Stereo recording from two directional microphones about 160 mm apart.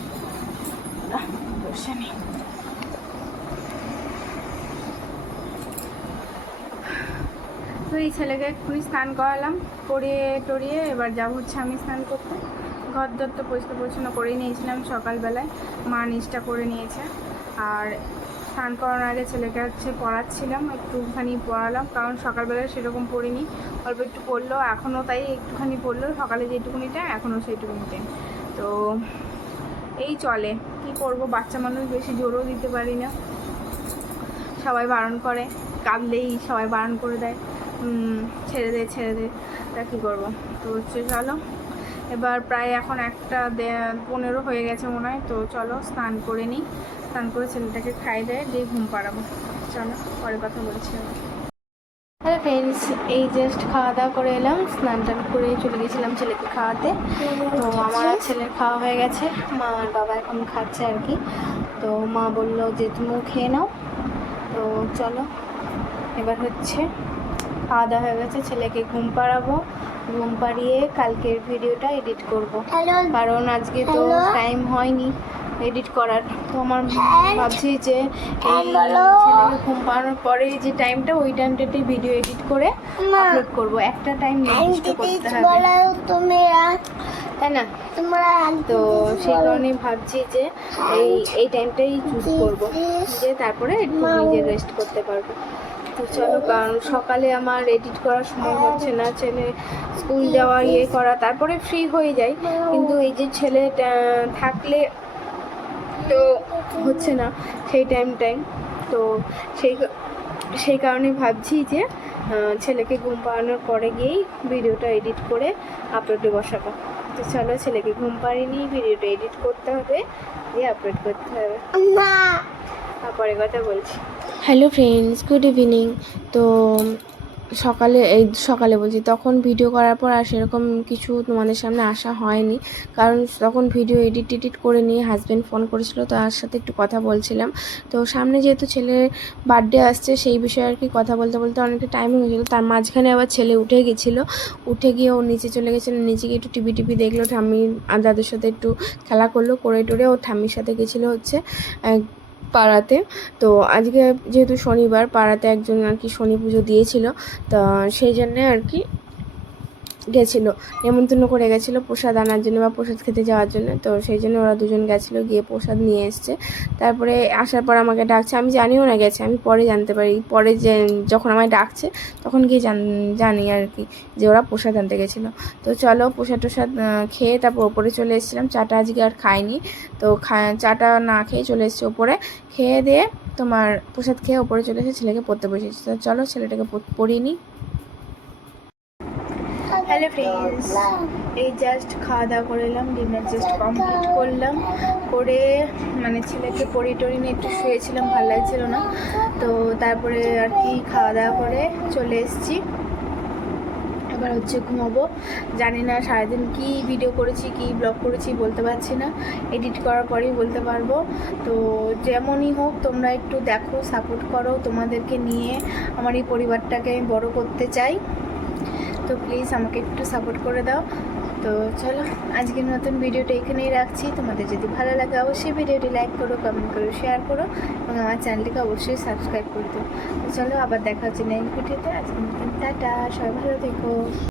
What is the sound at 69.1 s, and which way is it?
A woman's voice, centre (ahead or behind).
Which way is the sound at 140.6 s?
25° right (ahead or behind).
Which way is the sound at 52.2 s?
5° right (ahead or behind).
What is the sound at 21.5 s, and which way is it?
Speech, 10° right (ahead or behind).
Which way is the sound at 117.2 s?
5° right (ahead or behind).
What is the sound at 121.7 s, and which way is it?
A woman's voice, 20° right (ahead or behind).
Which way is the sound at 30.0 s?
5° right (ahead or behind).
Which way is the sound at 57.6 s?
Centre (ahead or behind).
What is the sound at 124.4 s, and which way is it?
A woman's voice, 40° right (ahead or behind).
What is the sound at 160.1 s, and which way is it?
Speech, 20° right (ahead or behind).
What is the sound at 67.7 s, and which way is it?
A woman's voice, centre (ahead or behind).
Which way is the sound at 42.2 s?
Centre (ahead or behind).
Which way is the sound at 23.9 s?
5° right (ahead or behind).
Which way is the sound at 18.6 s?
5° right (ahead or behind).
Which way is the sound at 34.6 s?
Centre (ahead or behind).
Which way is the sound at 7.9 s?
5° right (ahead or behind).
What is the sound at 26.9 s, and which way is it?
Speech, 5° right (ahead or behind).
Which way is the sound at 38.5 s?
Centre (ahead or behind).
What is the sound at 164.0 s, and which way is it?
A woman's voice, 15° right (ahead or behind).